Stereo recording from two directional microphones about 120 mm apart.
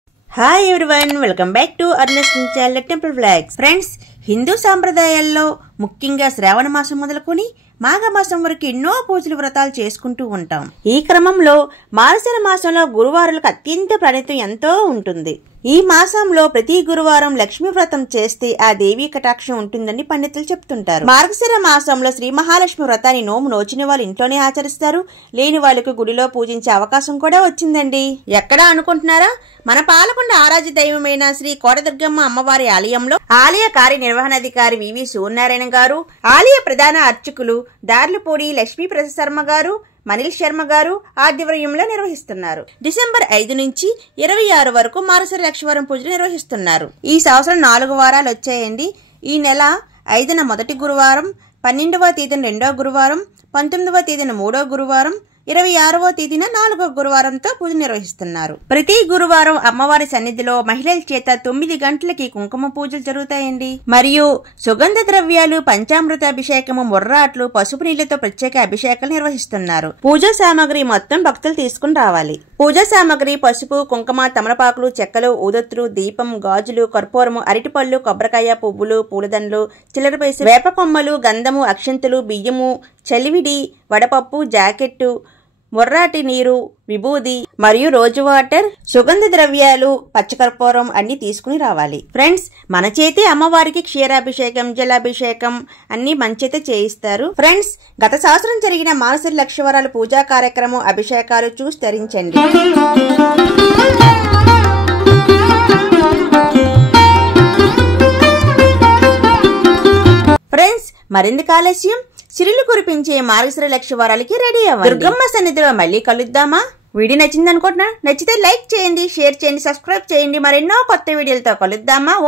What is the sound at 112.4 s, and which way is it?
A woman's voice, 30° right (ahead or behind).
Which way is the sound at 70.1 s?
15° right (ahead or behind).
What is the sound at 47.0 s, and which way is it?
A woman's voice, 30° right (ahead or behind).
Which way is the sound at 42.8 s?
45° right (ahead or behind).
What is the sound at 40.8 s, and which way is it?
A woman's voice, 25° right (ahead or behind).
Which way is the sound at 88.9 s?
25° right (ahead or behind).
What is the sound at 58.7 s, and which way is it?
A woman's voice, 20° right (ahead or behind).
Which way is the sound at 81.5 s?
20° right (ahead or behind).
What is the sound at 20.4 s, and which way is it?
A woman's voice, 25° right (ahead or behind).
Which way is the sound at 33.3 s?
25° right (ahead or behind).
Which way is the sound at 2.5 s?
15° right (ahead or behind).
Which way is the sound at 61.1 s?
20° right (ahead or behind).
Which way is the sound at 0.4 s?
15° right (ahead or behind).